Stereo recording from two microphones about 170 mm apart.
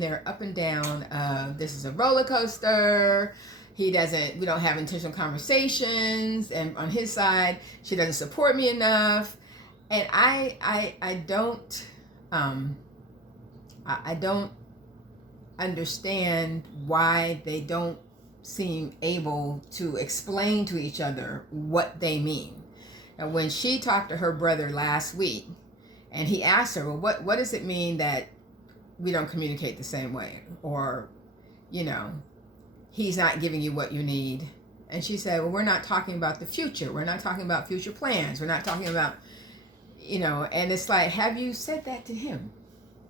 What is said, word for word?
They're up and down. Uh, this is a roller coaster. He doesn't, we don't have intentional conversations. And on his side, she doesn't support me enough. And I, I, I don't, um, I, I don't understand why they don't seem able to explain to each other what they mean. And when she talked to her brother last week, and he asked her, well, what, what does it mean that we don't communicate the same way? Or, you know, he's not giving you what you need. And she said, well, we're not talking about the future. We're not talking about future plans. We're not talking about, you know, and it's like, have you said that to him?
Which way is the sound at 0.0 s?
25° left (ahead or behind).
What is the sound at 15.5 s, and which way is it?
Speech, 20° left (ahead or behind).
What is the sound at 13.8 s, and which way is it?
Speech, 20° left (ahead or behind).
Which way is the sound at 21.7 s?
25° left (ahead or behind).